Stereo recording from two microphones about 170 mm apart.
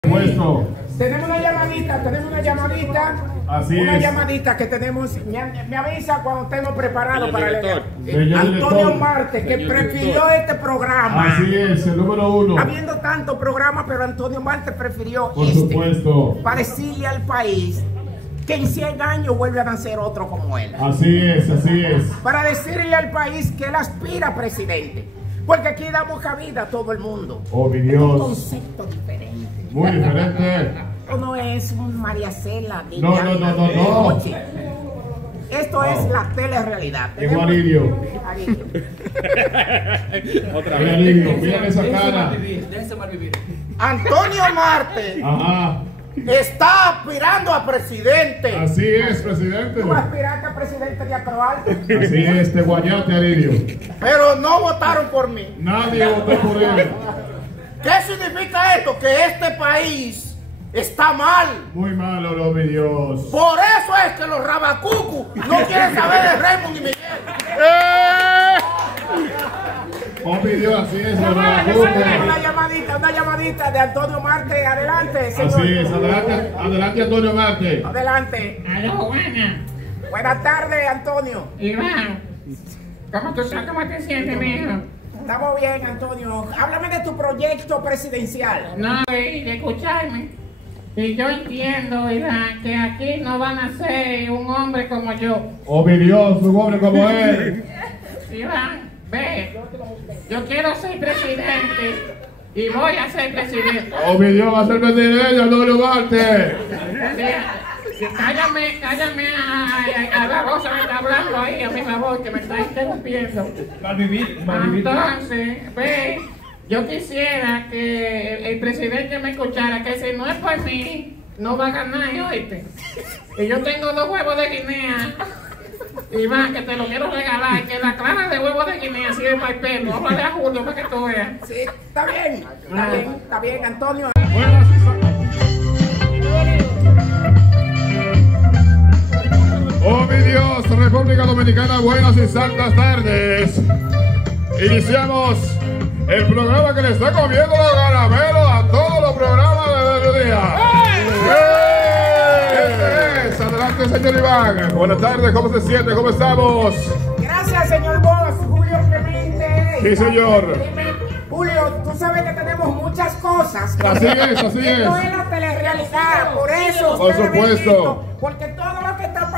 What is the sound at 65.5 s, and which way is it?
Speech, 10° left (ahead or behind).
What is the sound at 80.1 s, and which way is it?
Speech, 10° left (ahead or behind).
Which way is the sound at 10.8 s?
10° left (ahead or behind).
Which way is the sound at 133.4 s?
30° left (ahead or behind).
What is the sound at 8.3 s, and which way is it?
Speech, 15° left (ahead or behind).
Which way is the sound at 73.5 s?
15° left (ahead or behind).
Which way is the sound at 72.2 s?
20° left (ahead or behind).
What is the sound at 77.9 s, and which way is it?
Speech, 10° left (ahead or behind).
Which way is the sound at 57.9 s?
10° left (ahead or behind).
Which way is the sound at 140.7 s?
5° left (ahead or behind).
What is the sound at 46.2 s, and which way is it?
A woman's voice, 15° left (ahead or behind).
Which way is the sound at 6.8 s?
Centre (ahead or behind).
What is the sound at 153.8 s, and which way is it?
Speech, 10° right (ahead or behind).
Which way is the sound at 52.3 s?
15° right (ahead or behind).